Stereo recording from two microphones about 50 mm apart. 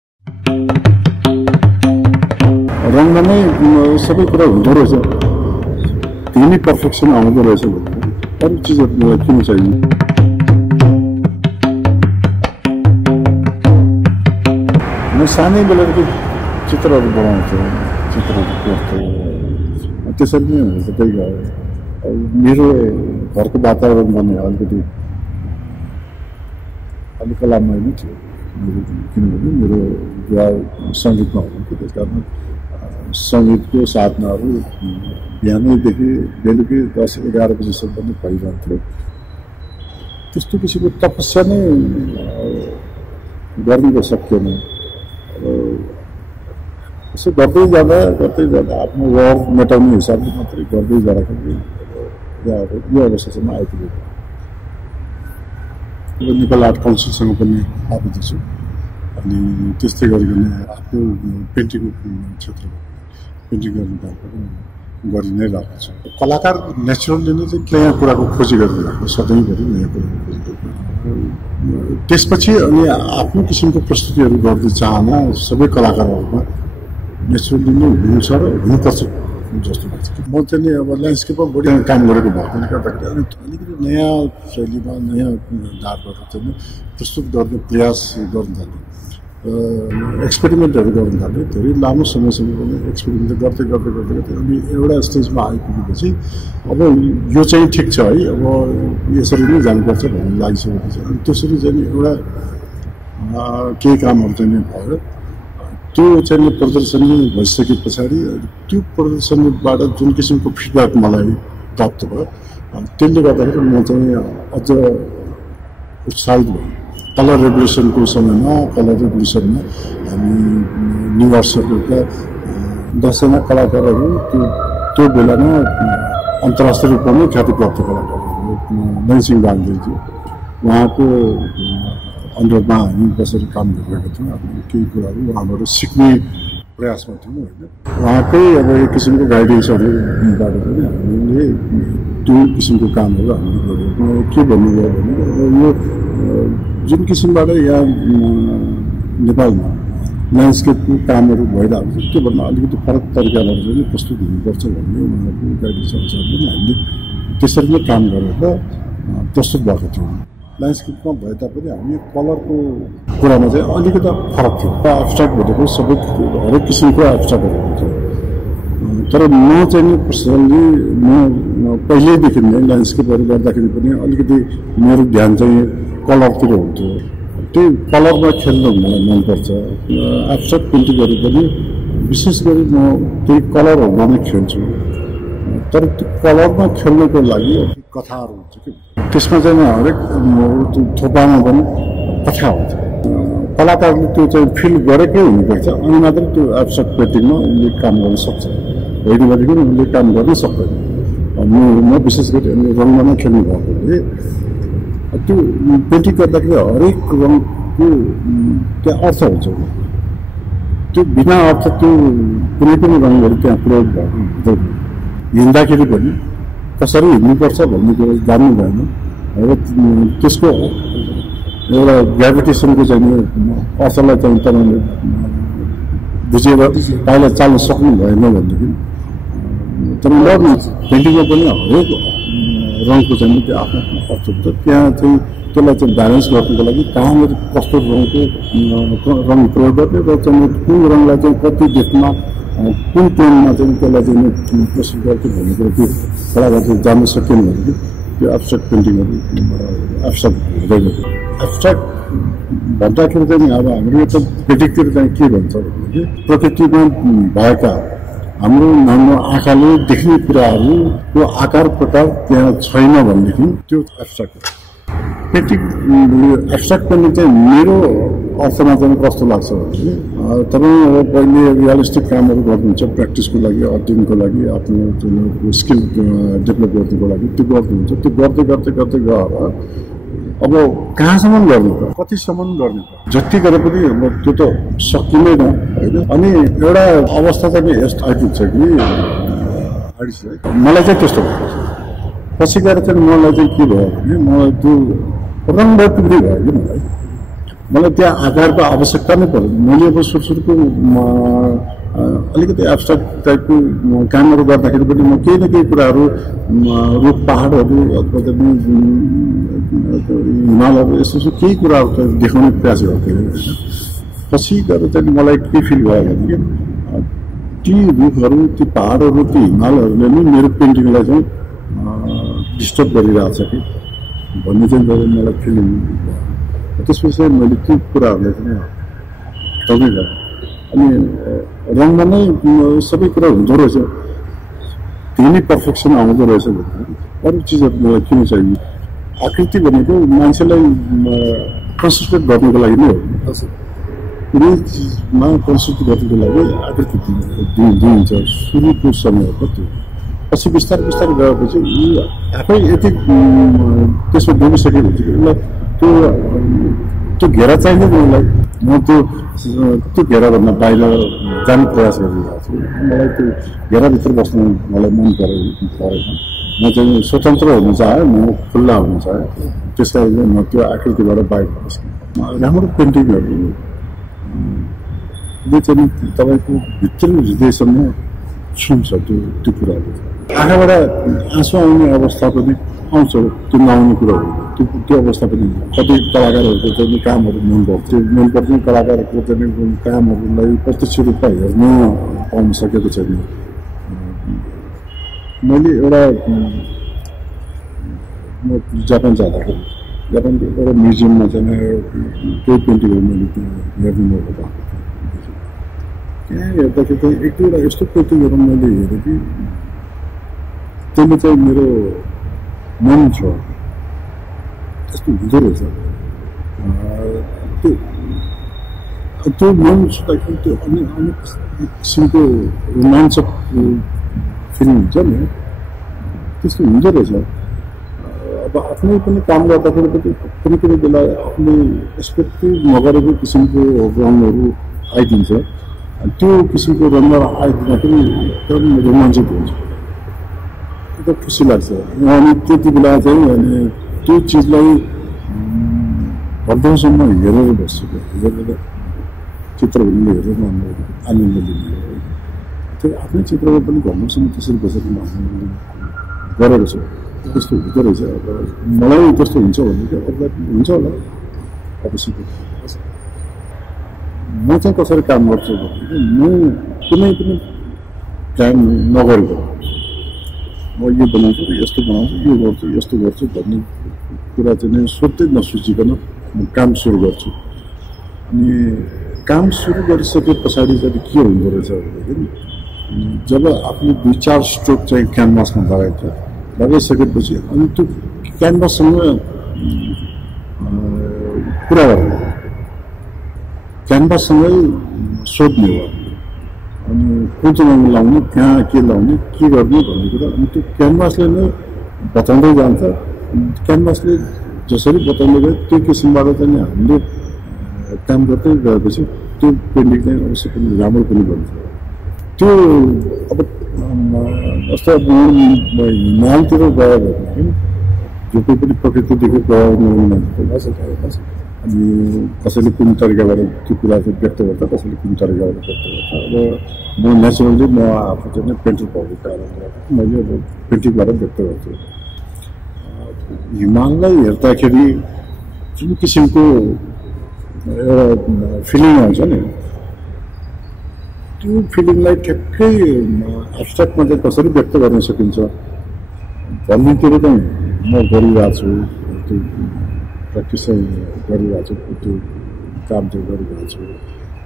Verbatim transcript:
रङमा नै सबै कुरा हुँदो रहेछ त्यही पर्फेक्सन आउँदो रहेछ अरू चिजहरू मलाई किन चाहियो म सानै बेलाको चित्रहरू बनाउँथेँ चित्रहरू कोर्थेँ त्यसरी नै हुँदै गयो मेरो घरको वातावरण भने अलिकति अलिक कलामय नै थियो किनभने मेरो विवाह सङ्गीतमा हुन्थ्यो त्यस कारण सङ्गीतको साधनाहरू बिहानैदेखि बेलुकी दस एघार बजीसम्म पनि भइरहन्थ्यो त्यस्तो किसिमको तपस्या नै गर्नु त सकिएन यसो गर्दै जाँदा गर्दै जाँदा आफ्नो वर मेटाउने हिसाबले मात्रै गर्दै जाँदाखेरि यो अवस्थासम्म आइपुगेको अब नेपाल आर्ट काउन्सिलसँग पनि आबद्ध छु अनि त्यस्तै गरिकन आफ्नो पेन्टिङ क्षेत्रमा पेन्टिङ गर्ने काम पनि गरि नै रहेको छ कलाकार नेचुरली नै चाहिँ नयाँ कुराको खोजी गरिरहेको सधैँभरि नयाँ कुराको खोजी गरिरहेको त्यसपछि अनि आफ्नो किसिमको प्रस्तुतिहरू गर्ने चाहना सबै कलाकारहरूमा नेचुरली नै हुनु छ र हुनुपर्छ जस्तो लाग्छ म चाहिँ नि अब ल्यान्डस्केपमा बढी काम गरेको भएकोले गर्दाखेरि अलिकति नयाँ शैलीमा नयाँ धारबाट चाहिँ प्रस्तुत गर्ने प्रयास गर्न थालेँ एक्सपेरिमेन्टहरू गर्न थालेँ धेरै लामो समयसम्म पनि एक्सपेरिमेन्ट गर्दै गर्दै गर्दै गर्दै अनि एउटा स्टेजमा आइपुगेपछि अब यो चाहिँ ठिक छ है अब यसरी नै जानुपर्छ भन्ने लागिसकेपछि अनि त्यसरी चाहिँ एउटा केही कामहरू चाहिँ भयो त्यो चाहिँ प्रदर्शनी भइसके पछाडि त्यो प्रदर्शनीबाट जुन किसिमको फिडब्याक मलाई प्राप्त भयो त्यसले गर्दाखेरि म चाहिँ अझ उत्साहित भएँ कलर रेभोल्युसनको समयमा कलर रेभोल्युसनमा हामी न्युयोर्क सर्कलका दसजना कलाकारहरू त्यो त्यो बेलामा अन्तर्राष्ट्रिय रूपमा नै ख्यातिप्राप्त कलाकारहरू नैसिङ गान्धीजी उहाँको अन्डरमा हामी बसेर काम गरिरहेका थियौँ हामी केही कुराहरू उहाँबाट सिक्ने प्रयासमा थियौँ होइन उहाँकै अब एक किसिमको गाइडेन्सहरूबाट पनि हामीले त्यो किसिमको कामहरू हामीले गऱ्यौँ के भन्नुभयो भने अब यो जुन किसिमबाट यहाँ नेपालमा ल्यान्डस्केपको कामहरू भइरहेको छ त्योभन्दा अलिकति फरक तरिकाबाट चाहिँ प्रस्तुत हुनुपर्छ भन्ने उहाँको गाइडेन्स अनुसार पनि हामीले त्यसरी नै काम गरेर प्रस्तुत भएको थियौँ ल्यान्डस्केपमा भए तापनि हामी कलरको कुरामा चाहिँ अलिकति फरक थियो एब्स्ट्राक्ट भनेको सबै हरेक किसिमको एब्स्ट्राक्टहरू हुन्छ तर म चाहिँ नि पर्सनल्ली म पहिल्यैदेखि नै ल्यान्डस्केपहरू गर्दाखेरि पनि अलिकति मेरो ध्यान चाहिँ कलरतिर हुन्थ्यो त्यही कलरमा खेल्न मलाई मनपर्छ एब्स्ट्राक्ट पेन्टिङहरू पनि विशेष गरी म त्यही कलरहरूमा नै खेल्छु तर त्यो कलरमा खेल्नको लागि कथाहरू हुन्छ कि त्यसमा चाहिँ हरेक त्यो थोपामा पनि कथा हुन्छ कलाकारले त्यो चाहिँ फिल गरेकै हुनुपर्छ अनि मात्रै त्यो एब्स्ट्राक्ट पेन्टिङमा उसले काम गर्न सक्छ होइन भनेदेखि उसले काम गर्न सक्दैन म म विशेष गरी रङमा नै खेल्नु भएकोले त्यो पेन्टिङ गर्दाखेरि हरेक रङको त्यहाँ अर्थ हुन्छ त्यो बिना अर्थ त्यो कुनै पनि रङहरू त्यहाँ प्रयोग भएको हुँदैन हिँड्दाखेरि पनि कसरी हिँड्नुपर्छ भन्ने कुरो जान्नु भएन र त्यसको एउटा ग्राभिटेसनको चाहिँ अर्थलाई चाहिँ तपाईँले बुझेर पाइला चाल्न सक्नु भएन भनेदेखि तपाईँ पेन्टिङमा पनि हरेक रङको चाहिँ त्यो आफ्नो आफ्नो अर्थ हुन्छ त्यहाँ चाहिँ त्यसलाई चाहिँ ब्यालेन्स गर्नुको लागि कहाँनिर कस्तो रङको रङ प्रयोग गर्ने र चाहिँ कुन रङलाई चाहिँ कति डेटमा कुन टोनमा चाहिँ त्यसलाई चाहिँ प्रस्तुत गर्थ्यो भन्ने कुरो त्यो कलाकार चाहिँ जान्न सकेन भनेदेखि त्यो एब्स्ट्राक्ट पेन्टिङहरू एब्स्ट्राक्ट हुँदैन एब्स्ट्राक्ट भन्दाखेरि चाहिँ अब हाम्रो यो त पेन्टिङतिर चाहिँ के भन्छ भनेदेखि प्रकृतिमा भएका हाम्रो हाम्रो आँखाले देख्ने कुराहरूको आकार प्रकार त्यहाँ छैन भनेदेखि त्यो एब्स्ट्राक्ट पेन्टिङ एब्स्ट्राक्ट पेन्टिङ चाहिँ मेरो अर्थमा चाहिँ कस्तो लाग्छ भने तपाईँ अब पहिले रियलिस्टिक कामहरू गर्नुहुन्छ प्र्याक्टिसको लागि अध्ययनको लागि आफ्नो स्किल डेभलप गर्नुको लागि त्यो गर्नुहुन्छ त्यो गर्दै गर्दै गर्दै गएर अब कहाँसम्म गर्ने त, कतिसम्म गर्ने त, जति गरे पनि त्यो त सकिँदैन होइन। अनि एउटा अवस्था चाहिँ यस्तो आइपुग्छ कि मलाई चाहिँ त्यस्तो भएको छ। पछि गएर चाहिँ मलाई चाहिँ के भयो भने मलाई त्यो प्रथम टुक्री भयो कि मलाई मलाई त्यहाँ आकारको आवश्यकता नै पर्यो। मैले अब सुरु सुरुको अलिकति एब्स्ट्राक्ट टाइपको कामहरू गर्दाखेरि पनि म केही न केही कुराहरू रुख पहाडहरू अथवा हिमालयहरू यस्तो यस्तो केही कुराहरू त देखाउने प्रयास गर्थेँ होइन। पछि गएर चाहिँ मलाई के फिल भयो भने ती रुखहरू ती पहाडहरू ती हिमालयहरूले नै मेरो पेन्टिङलाई चाहिँ डिस्टर्ब गरिरहेछ कि भन्ने चाहिँ मलाई फिलिङ भयो। त्यसपछि चाहिँ मैले ती कुराहरूलाई चाहिँ हटाउँदै गएँ। अनि रङमा नै सबै कुरा हुँदो रहेछ, त्यही नै पर्फेक्सन आउँदो रहेछ भन्दा अरू चिजहरू मलाई किन चाहियो। आकृति भनेको मान्छेलाई कन्सन्ट्रेट गर्नुको लागि नै हो। कुनै चिजमा कन्सन्ट्रेट गर्नुको लागि आकृति दिइन्छ सुरुको समयको त्यो। पछि बिस्तारै बिस्तारै गएपछि ऊ आफै यति त्यसमा डुबिसकेपछि उसलाई त्यो त्यो घेरा चाहिँदैन उसलाई। म त्यो त्यो घेराभन्दा बाहिर जाने प्रयास गरिरहेको छु। मलाई त्यो घेराभित्र बस्नु मलाई मन परेन परेन म चाहिँ स्वतन्त्र हुन चाहेँ, म खुल्ला हुन चाहेँ। त्यस कारणले म त्यो आकृतिबाट बाहिर बस्छु। राम्रो पेन्टिङहरू ले चाहिँ तपाईँको भित्री हृदयसम्म छुन्छ त्यो त्यो कुराहरू। आँखाबाट आँसु आउने अवस्था पनि आउँछ, त्यो नआउने कुरा हो। त्यो त्यो अवस्था पनि कति कलाकारहरूको चाहिँ कामहरू मनपर्छ, त्यो मनपर्ने कलाकारहरूको चाहिँ कामहरूलाई प्रत्यक्ष रूपमा हेर्न पाउन सकेको छैन। मैले एउटा म जापान जाँदाखेरि जापानको एउटा म्युजियममा चाहिँ केही पेन्टिङहरू मैले हेर्नु भएको भएको थिएँ। त्यहाँ हेर्दाखेरि चाहिँ एक दुईवटा यस्तो पेन्टिङहरू मैले हेरेँ कि त्यसले चाहिँ मेरो मन छ त्यस्तो हुँदो रहेछ। त्यो त्यो मन छुँदाखेरि त्यो अनेक अनेक किसिमको रोमाञ्चक फिलिङ हुन्छ नि, त्यस्तो हुँदो रहेछ। अब आफ्नै पनि काम गर्दाखेरि पनि कुनै कुनै बेला आफूले एक्सपेक्ट नगरेको किसिमको रङहरू आइदिन्छ। त्यो किसिमको रङहरू आइदिँदाखेरि एकदम रोमाञ्चित हुन्छ, एकदम खुसी लाग्छ। अनि त्यति बेला चाहिँ अनि त्यो चिजलाई घन्टौँसम्म हेरेर बस्छु, हेरेर चित्रहरूले हेरेर आनन्द लिने। त्यो आफ्नै चित्रमा पनि घन्टौँसम्म त्यसरी बसेर गरेको छु। त्यस्तो हुँदो रहेछ। अब मलाई त्यस्तो हुन्छ भने चाहिँ अरूलाई पनि हुन्छ होला अवश्य। म चाहिँ कसरी काम गर्छु भने म कुनै पनि प्लान नगरेको म यो बनाउँछु, यस्तो बनाउँछु, यो गर्छु, यस्तो गर्छु भन्ने कुरा चाहिँ सोध्दै नसोचिकन म काम सुरु गर्छु। अनि काम सुरु गरिसके पछाडि चाहिँ के हुँदो रहेछ भनेदेखि जब आफूले दुई चार स्ट्रोक चाहिँ क्यानभासमा लगाइन्छ, लगाइसकेपछि अनि त्यो क्यानभाससँग कुरा गर्ने, क्यानभाससँगै सोध्ने हो। अनि कुन चाहिँ रङ लाउने, कहाँ के लाउने, के गर्ने भन्ने कुरा अनि त्यो क्यानभासले नै बताउँदै जान्छ। क्यानभासले जसरी बताउँदै गयो त्यो किसिमबाट चाहिँ हामीले काम गर्दै गएपछि त्यो पेन्टिङ चाहिँ अवश्य पनि राम्रो पनि बन्छ। त्यो अब जस्तो हिमालतिर गयो भनेदेखि जो कोही पनि प्रकृतिदेखि गयो अनि कसैले कुन तरिकाबाट त्यो कुरा चाहिँ व्यक्त गर्छ, कसैले कुन तरिकाबाट व्यक्त गर्छ। अब म नेचुरली म आफू चाहिँ पेन्टर भएको कारणले मैले अब पेन्टिङबाट व्यक्त गर्छु। हिमाललाई हेर्दाखेरि जुन किसिमको एउटा फिलिङ आउँछ नि, त्यो फिलिङलाई ठ्याक्कै एब्स्ट्राक्टमा चाहिँ कसरी व्यक्त गर्न सकिन्छ भन्नेतिर चाहिँ म गरिरहेको छु। त्यो प्र्याक्टिस चाहिँ गरिरहेको छु, त्यो काम चाहिँ गरिरहेको छु।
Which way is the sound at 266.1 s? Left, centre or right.
Left.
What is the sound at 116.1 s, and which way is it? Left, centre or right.
Speech, left.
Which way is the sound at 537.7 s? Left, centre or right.
Right.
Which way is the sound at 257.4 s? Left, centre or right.
Left.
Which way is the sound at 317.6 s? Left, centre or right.
Left.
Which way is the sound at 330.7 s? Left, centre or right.
Right.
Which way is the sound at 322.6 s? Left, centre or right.
Left.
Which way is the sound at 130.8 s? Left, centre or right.
Right.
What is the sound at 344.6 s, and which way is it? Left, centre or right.
Speech, left.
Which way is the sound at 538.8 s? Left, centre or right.
Centre.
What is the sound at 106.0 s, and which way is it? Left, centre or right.
A man's voice, left.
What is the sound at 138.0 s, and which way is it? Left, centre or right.
Speech, centre.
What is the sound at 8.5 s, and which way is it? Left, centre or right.
Speech, left.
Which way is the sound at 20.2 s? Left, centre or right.
Left.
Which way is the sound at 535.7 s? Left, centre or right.
Left.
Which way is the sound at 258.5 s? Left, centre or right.
Left.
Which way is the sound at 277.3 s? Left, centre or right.
Left.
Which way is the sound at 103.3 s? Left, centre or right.
Left.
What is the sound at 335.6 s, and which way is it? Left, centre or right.
Speech, left.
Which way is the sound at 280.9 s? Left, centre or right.
Left.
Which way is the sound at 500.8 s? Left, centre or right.
Left.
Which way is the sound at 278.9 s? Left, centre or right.
Left.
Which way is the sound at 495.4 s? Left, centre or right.
Centre.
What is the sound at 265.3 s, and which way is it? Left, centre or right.
A man's voice, centre.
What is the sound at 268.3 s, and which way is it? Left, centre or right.
A man's voice, left.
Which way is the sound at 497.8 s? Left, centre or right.
Left.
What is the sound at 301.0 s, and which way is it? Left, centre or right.
A man's voice, centre.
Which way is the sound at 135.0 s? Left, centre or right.
Left.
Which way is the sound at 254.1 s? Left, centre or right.
Centre.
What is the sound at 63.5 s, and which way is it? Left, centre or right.
A man's voice, left.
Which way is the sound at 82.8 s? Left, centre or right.
Left.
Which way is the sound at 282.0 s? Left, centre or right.
Left.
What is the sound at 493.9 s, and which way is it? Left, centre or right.
Speech, left.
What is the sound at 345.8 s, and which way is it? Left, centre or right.
Speech, centre.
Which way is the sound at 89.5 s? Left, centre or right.
Left.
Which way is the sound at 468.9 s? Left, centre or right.
Centre.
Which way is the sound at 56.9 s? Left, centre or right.
Left.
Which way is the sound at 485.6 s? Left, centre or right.
Left.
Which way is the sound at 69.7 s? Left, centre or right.
Left.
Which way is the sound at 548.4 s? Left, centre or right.
Left.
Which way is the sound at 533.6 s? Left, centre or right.
Left.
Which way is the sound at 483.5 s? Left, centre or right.
Left.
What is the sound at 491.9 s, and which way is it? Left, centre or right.
A man's voice, right.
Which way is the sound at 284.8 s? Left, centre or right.
Left.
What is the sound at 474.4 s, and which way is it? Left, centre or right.
Speech, left.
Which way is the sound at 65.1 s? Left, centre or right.
Left.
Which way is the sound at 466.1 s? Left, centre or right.
Right.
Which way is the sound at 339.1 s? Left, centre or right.
Left.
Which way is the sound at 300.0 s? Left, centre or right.
Left.